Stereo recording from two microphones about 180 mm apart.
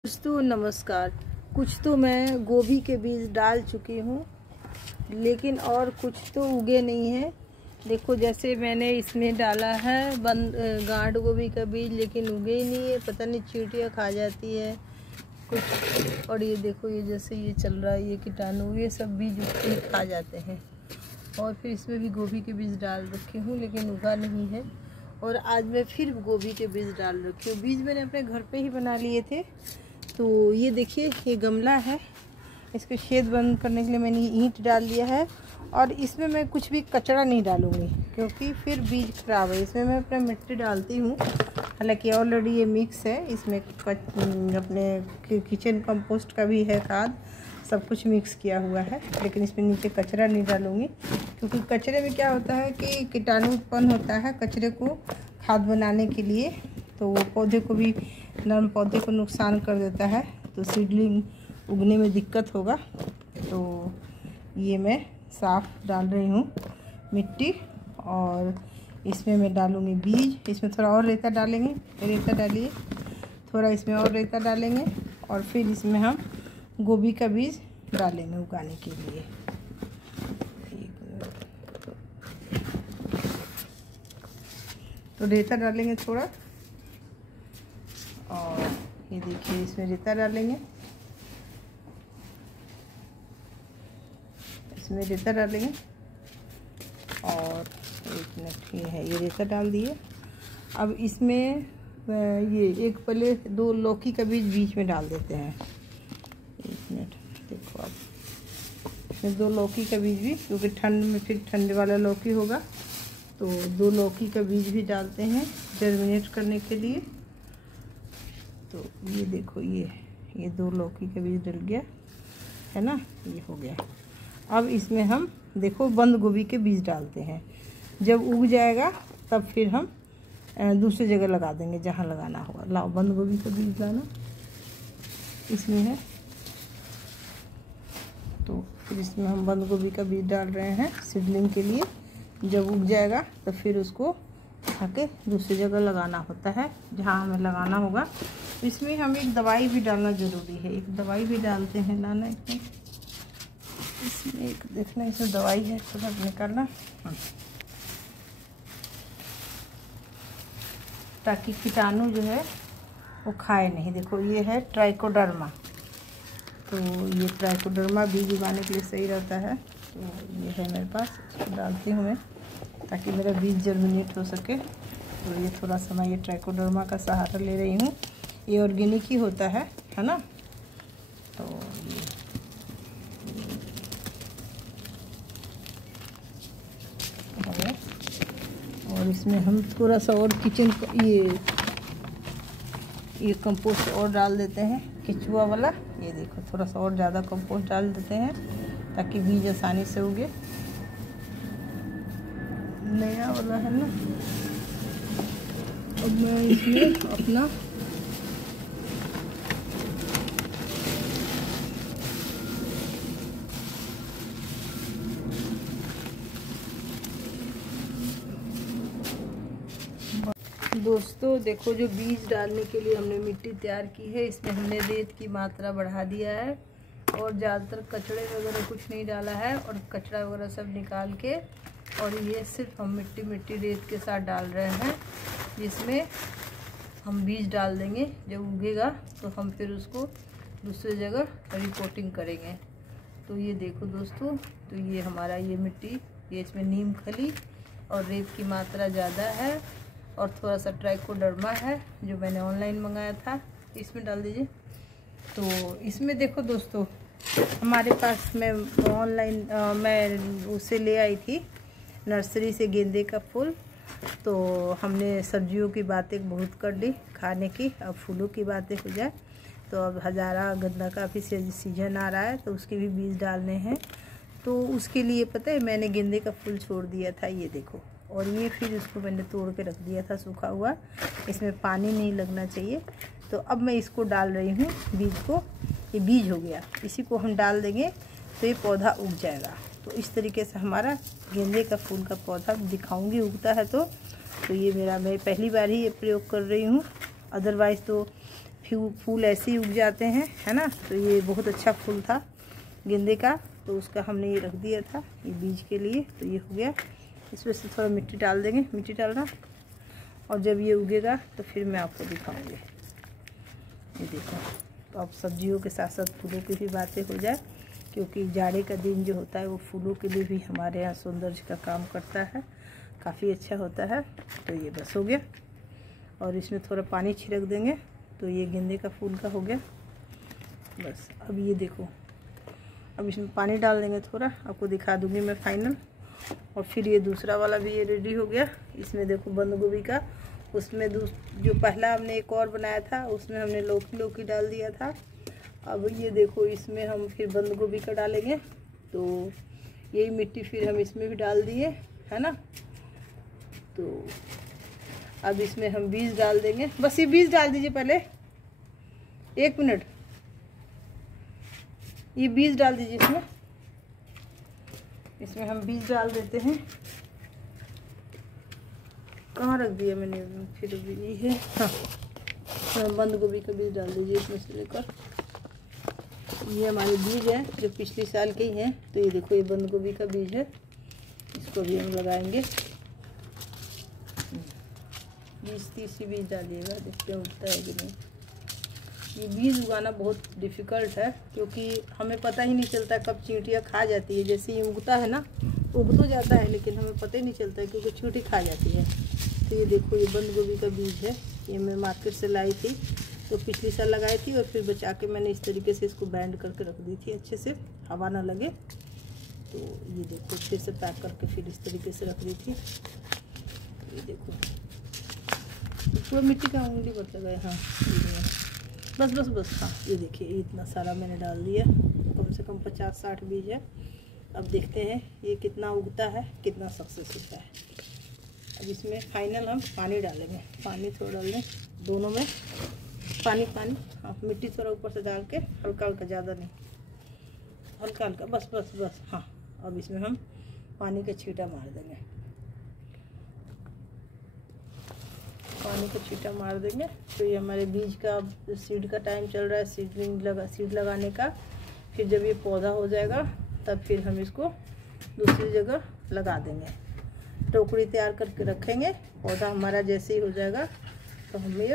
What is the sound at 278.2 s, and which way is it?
Speech, 5° right (ahead or behind).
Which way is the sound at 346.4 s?
15° right (ahead or behind).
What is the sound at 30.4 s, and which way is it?
Speech, 75° right (ahead or behind).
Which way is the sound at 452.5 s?
25° right (ahead or behind).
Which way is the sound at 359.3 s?
Centre (ahead or behind).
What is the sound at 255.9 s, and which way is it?
Speech, centre (ahead or behind).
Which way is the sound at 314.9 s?
5° right (ahead or behind).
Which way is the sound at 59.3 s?
Centre (ahead or behind).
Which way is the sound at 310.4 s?
15° right (ahead or behind).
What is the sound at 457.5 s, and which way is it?
A woman's voice, 20° right (ahead or behind).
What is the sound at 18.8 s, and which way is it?
Speech, 10° left (ahead or behind).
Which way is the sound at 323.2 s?
15° right (ahead or behind).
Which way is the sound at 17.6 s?
20° left (ahead or behind).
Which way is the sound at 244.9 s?
5° left (ahead or behind).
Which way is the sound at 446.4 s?
25° right (ahead or behind).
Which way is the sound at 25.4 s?
45° left (ahead or behind).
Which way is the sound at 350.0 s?
Centre (ahead or behind).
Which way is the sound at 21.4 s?
Centre (ahead or behind).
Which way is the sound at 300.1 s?
5° right (ahead or behind).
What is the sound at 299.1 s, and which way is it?
Speech, 5° right (ahead or behind).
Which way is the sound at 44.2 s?
Centre (ahead or behind).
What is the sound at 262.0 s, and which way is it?
Speech, centre (ahead or behind).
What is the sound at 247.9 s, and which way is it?
Speech, centre (ahead or behind).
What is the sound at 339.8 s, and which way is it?
Speech, centre (ahead or behind).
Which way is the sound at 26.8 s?
65° left (ahead or behind).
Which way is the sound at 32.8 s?
30° right (ahead or behind).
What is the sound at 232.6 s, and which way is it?
Speech, 5° left (ahead or behind).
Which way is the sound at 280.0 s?
Centre (ahead or behind).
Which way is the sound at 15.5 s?
70° left (ahead or behind).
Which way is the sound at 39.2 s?
20° right (ahead or behind).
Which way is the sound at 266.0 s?
10° right (ahead or behind).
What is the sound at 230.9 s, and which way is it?
Speech, 5° left (ahead or behind).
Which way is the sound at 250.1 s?
5° left (ahead or behind).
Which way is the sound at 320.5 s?
5° right (ahead or behind).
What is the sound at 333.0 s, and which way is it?
A woman's voice, 20° right (ahead or behind).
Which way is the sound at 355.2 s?
5° right (ahead or behind).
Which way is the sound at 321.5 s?
5° left (ahead or behind).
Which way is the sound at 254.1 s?
Centre (ahead or behind).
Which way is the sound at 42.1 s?
10° right (ahead or behind).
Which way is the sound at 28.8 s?
35° right (ahead or behind).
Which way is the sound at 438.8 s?
35° right (ahead or behind).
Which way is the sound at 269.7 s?
Centre (ahead or behind).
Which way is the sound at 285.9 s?
5° right (ahead or behind).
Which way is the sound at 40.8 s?
25° right (ahead or behind).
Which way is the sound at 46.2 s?
Centre (ahead or behind).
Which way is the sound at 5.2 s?
15° right (ahead or behind).